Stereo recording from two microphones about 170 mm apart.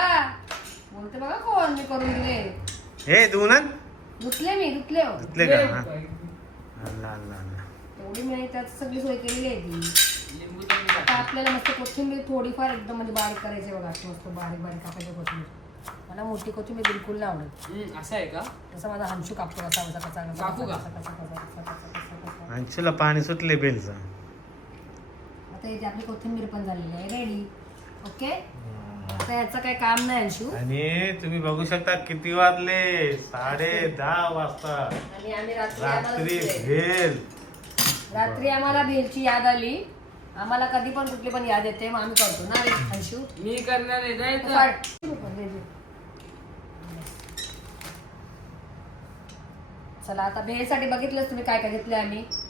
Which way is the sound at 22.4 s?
15° left (ahead or behind).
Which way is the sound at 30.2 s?
5° left (ahead or behind).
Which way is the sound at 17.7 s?
Centre (ahead or behind).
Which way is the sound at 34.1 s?
Centre (ahead or behind).